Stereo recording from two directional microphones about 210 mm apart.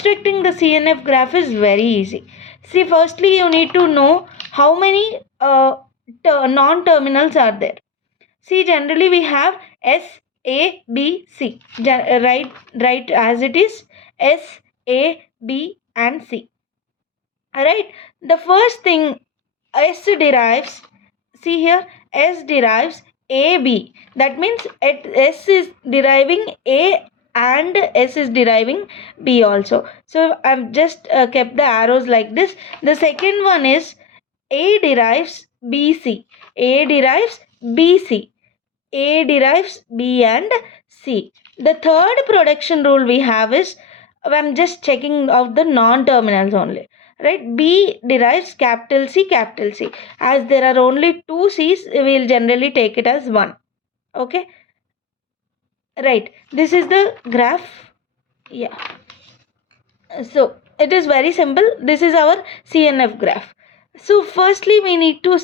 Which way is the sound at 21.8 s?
30° left (ahead or behind).